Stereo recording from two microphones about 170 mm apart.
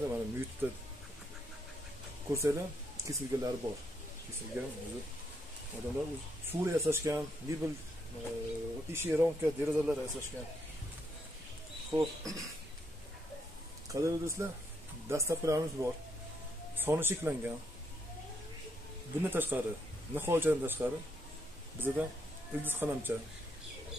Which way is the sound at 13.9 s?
20° right (ahead or behind).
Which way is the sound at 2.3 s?
15° right (ahead or behind).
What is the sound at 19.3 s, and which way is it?
Speech, 10° right (ahead or behind).